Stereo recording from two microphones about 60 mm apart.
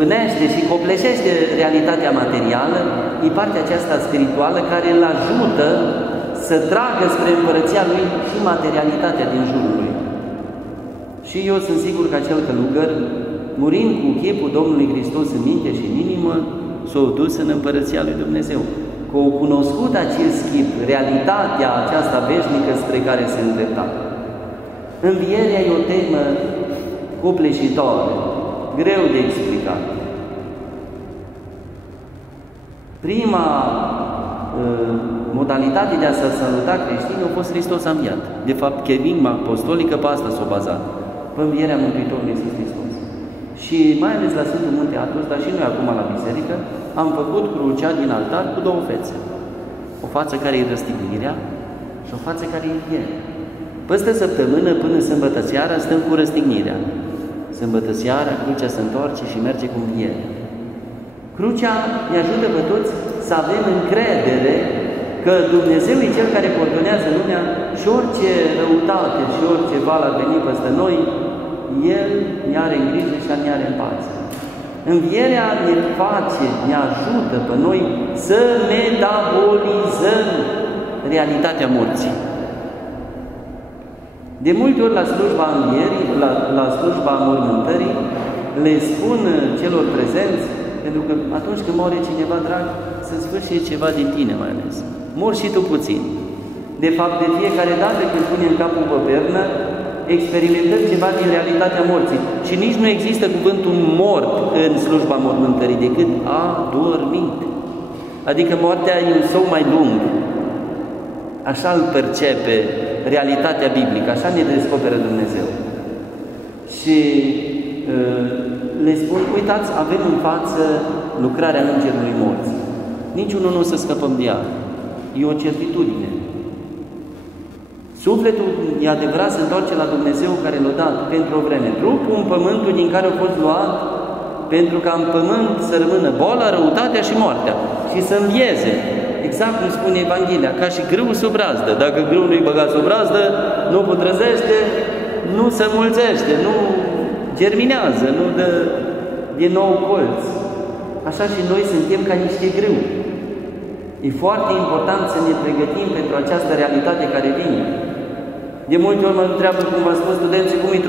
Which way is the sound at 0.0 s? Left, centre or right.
Right.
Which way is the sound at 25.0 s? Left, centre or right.
Right.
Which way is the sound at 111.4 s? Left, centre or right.
Right.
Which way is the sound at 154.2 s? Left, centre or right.
Right.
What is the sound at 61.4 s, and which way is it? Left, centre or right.
A man's voice, right.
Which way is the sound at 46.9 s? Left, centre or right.
Right.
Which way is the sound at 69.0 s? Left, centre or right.
Right.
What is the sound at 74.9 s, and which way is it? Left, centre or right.
A man's voice, right.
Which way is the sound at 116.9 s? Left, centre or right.
Right.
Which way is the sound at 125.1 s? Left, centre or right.
Right.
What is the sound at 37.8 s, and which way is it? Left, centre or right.
A man's voice, right.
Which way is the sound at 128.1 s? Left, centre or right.
Right.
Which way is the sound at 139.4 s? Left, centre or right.
Right.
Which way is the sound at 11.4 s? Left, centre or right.
Right.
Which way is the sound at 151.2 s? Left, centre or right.
Right.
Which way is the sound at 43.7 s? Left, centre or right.
Right.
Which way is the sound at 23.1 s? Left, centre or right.
Right.